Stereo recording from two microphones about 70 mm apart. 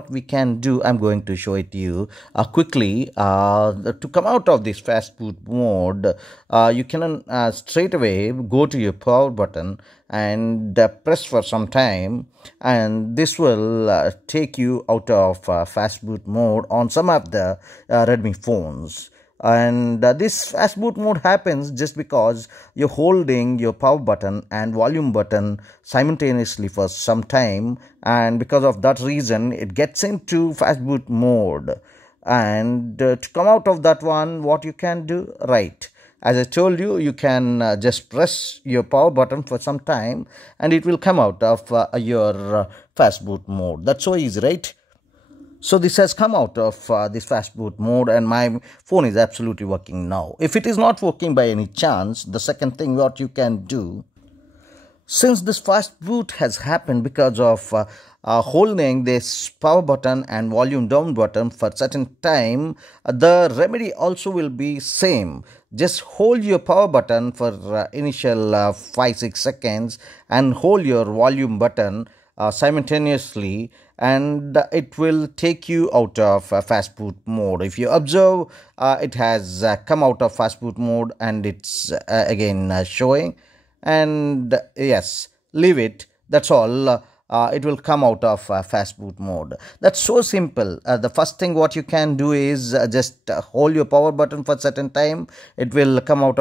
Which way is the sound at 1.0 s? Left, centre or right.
Right.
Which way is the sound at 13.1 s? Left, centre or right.
Left.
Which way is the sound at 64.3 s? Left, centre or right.
Centre.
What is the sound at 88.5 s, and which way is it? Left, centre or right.
Speech, centre.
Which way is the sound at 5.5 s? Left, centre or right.
Centre.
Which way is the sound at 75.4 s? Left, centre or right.
Centre.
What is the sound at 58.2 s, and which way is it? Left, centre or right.
Speech, centre.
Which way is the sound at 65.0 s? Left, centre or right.
Right.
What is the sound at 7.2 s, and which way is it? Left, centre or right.
Speech, centre.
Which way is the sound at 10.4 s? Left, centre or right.
Left.